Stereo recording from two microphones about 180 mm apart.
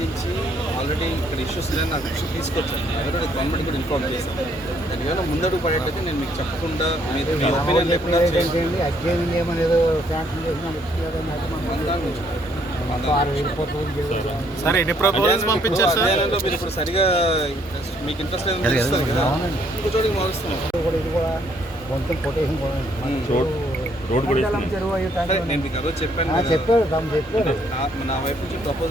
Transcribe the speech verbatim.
Already ఇక్కడ issues నాకు తీసుకొచ్చాను, ఆల్రెడీ గవర్నమెంట్ కూడా ఇన్ఫార్మ్ చేశాను. దాని ఏమైనా ముందడుగు పడేటైతే నేను మీకు చెప్పకుండా మీరు మీ ఒపీనియన్ లేకుండా సరే ఎన్ని ప్రపోజల్స్ పంపించారు సార్? మీరు ఇప్పుడు సరిగా మీకు ఇంట్రెస్ట్ లేదు కదా, ఇంకో చోటికి మారుస్తున్నాం. మొత్తం కొటేషన్ రోడ్ కూడా నేను మీకు అదో చెప్పాను చెప్పారు నా వైపు నుంచి ప్రపోజల్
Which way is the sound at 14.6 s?
15° left (ahead or behind).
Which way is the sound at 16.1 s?
35° left (ahead or behind).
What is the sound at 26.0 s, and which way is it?
Speech, 30° left (ahead or behind).